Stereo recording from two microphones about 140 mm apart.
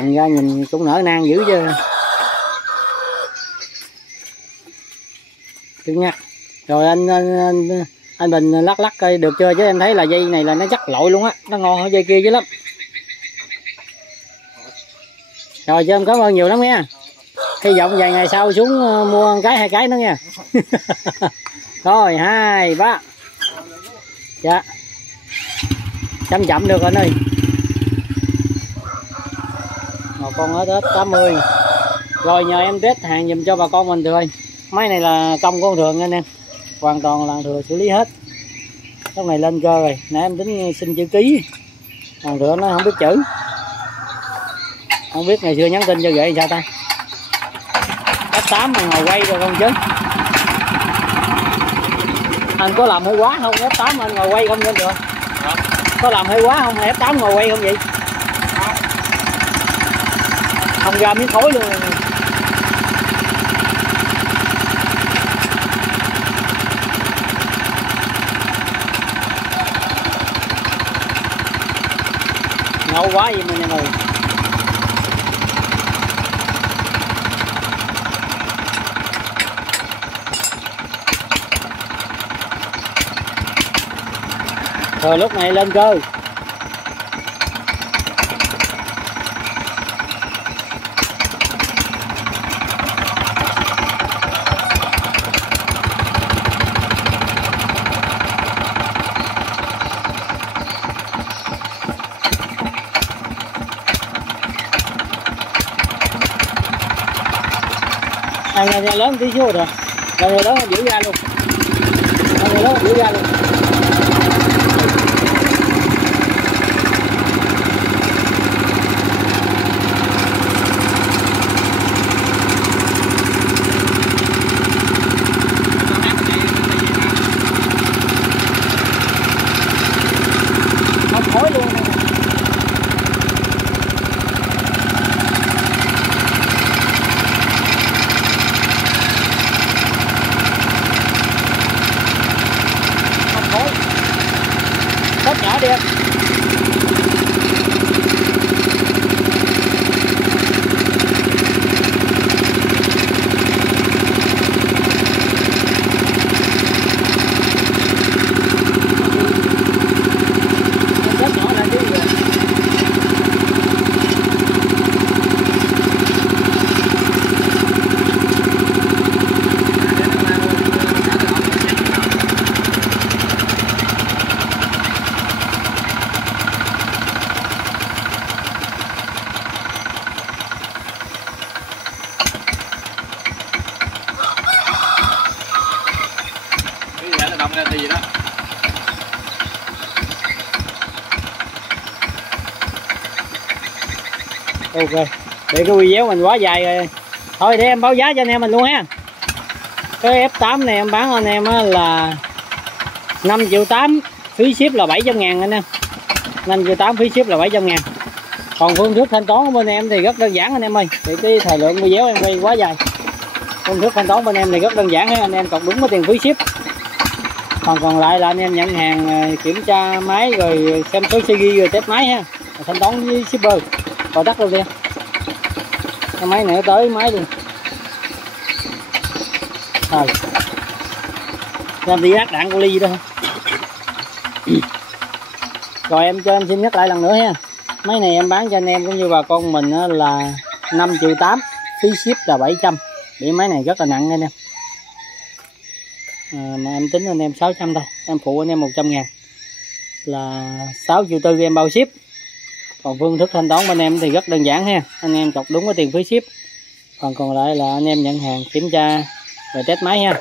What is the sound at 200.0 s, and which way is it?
Speech, 5° left (ahead or behind).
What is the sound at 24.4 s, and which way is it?
Speech, 25° left (ahead or behind).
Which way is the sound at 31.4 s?
90° right.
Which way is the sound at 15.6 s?
30° left (ahead or behind).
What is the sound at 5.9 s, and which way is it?
Speech, 25° left (ahead or behind).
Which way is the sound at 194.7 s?
Centre (ahead or behind).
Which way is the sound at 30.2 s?
10° left (ahead or behind).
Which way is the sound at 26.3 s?
20° left (ahead or behind).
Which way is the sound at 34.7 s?
10° left (ahead or behind).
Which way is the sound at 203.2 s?
Centre (ahead or behind).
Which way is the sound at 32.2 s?
35° left (ahead or behind).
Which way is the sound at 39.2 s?
10° left (ahead or behind).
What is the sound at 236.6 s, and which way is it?
Speech, 20° left (ahead or behind).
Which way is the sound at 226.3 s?
15° left (ahead or behind).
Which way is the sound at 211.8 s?
40° left (ahead or behind).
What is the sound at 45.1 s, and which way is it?
Speech, 15° left (ahead or behind).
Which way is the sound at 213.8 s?
10° left (ahead or behind).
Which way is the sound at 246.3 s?
Centre (ahead or behind).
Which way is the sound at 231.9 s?
5° left (ahead or behind).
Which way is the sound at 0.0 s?
25° left (ahead or behind).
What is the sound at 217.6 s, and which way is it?
Speech, 15° left (ahead or behind).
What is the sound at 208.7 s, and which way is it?
Speech, 30° left (ahead or behind).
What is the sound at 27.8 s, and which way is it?
Vehicle, 5° right (ahead or behind).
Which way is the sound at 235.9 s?
15° left (ahead or behind).